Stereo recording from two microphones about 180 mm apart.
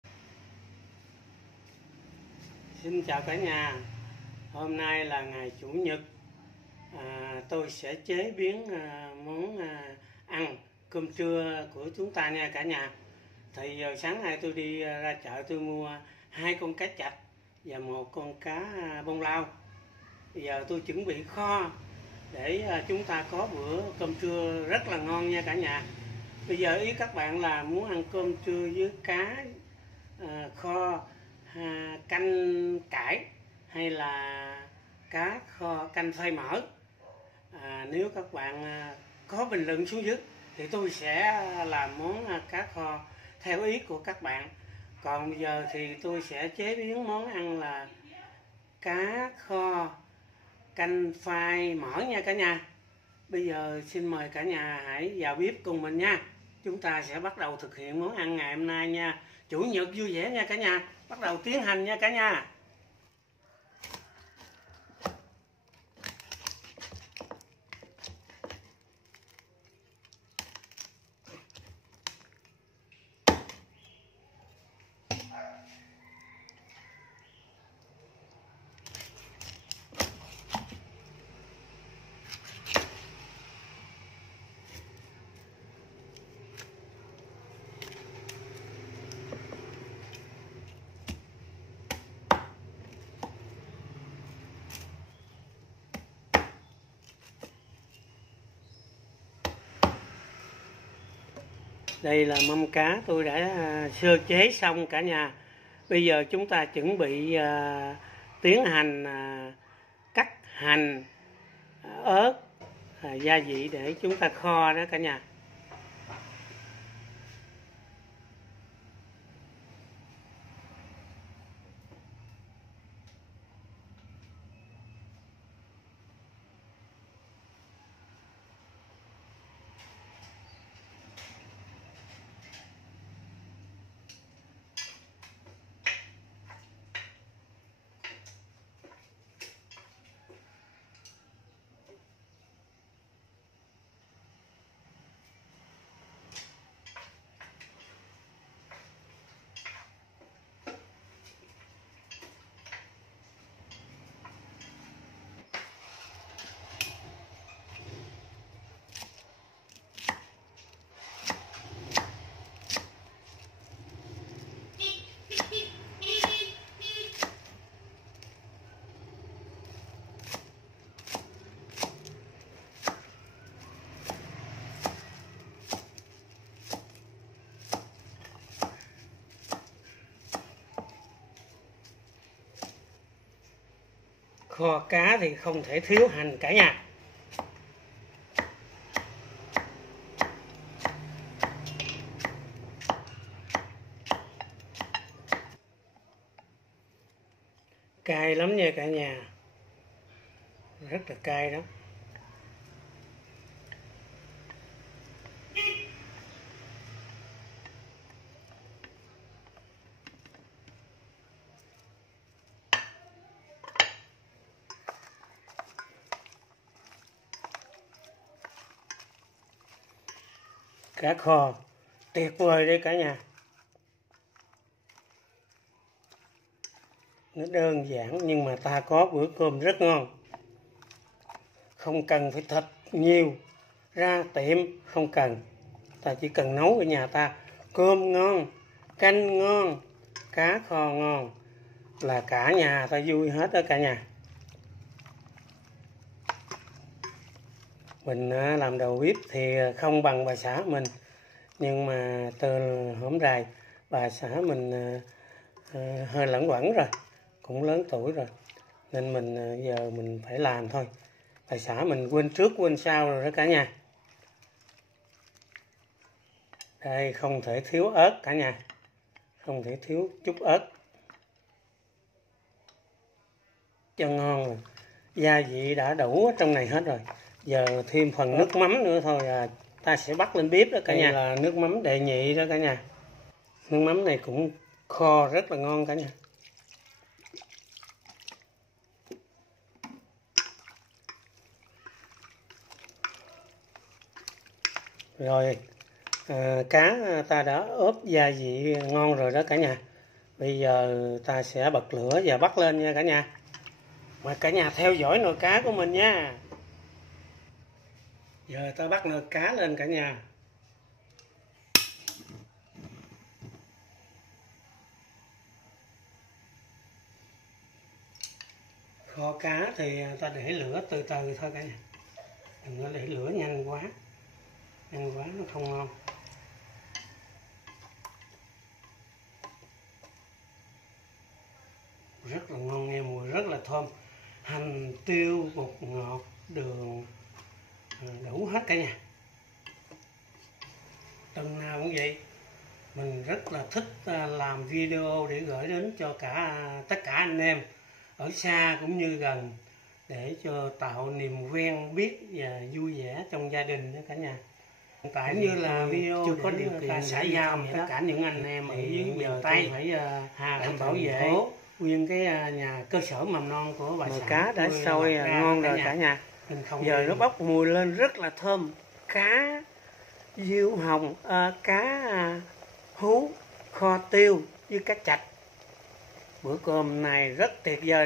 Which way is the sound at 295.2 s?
20° left (ahead or behind).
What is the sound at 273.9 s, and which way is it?
Speech, 15° left (ahead or behind).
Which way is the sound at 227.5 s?
15° left (ahead or behind).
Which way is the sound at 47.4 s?
5° right (ahead or behind).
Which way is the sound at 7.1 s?
Centre (ahead or behind).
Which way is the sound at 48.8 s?
5° right (ahead or behind).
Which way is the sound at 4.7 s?
Centre (ahead or behind).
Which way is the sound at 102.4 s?
5° left (ahead or behind).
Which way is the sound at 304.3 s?
20° left (ahead or behind).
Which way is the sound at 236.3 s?
15° left (ahead or behind).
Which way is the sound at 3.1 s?
Centre (ahead or behind).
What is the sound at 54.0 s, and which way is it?
Speech, 5° right (ahead or behind).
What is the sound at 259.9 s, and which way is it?
Speech, 10° left (ahead or behind).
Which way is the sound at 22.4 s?
5° right (ahead or behind).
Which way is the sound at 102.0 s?
5° left (ahead or behind).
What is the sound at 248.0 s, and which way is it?
A man's voice, 15° left (ahead or behind).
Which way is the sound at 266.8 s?
15° left (ahead or behind).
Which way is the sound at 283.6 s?
20° left (ahead or behind).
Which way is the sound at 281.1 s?
25° left (ahead or behind).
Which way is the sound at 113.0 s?
5° left (ahead or behind).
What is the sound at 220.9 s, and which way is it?
Speech, 15° left (ahead or behind).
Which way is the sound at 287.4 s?
5° right (ahead or behind).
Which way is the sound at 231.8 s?
15° left (ahead or behind).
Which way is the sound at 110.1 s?
10° left (ahead or behind).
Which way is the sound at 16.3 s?
5° right (ahead or behind).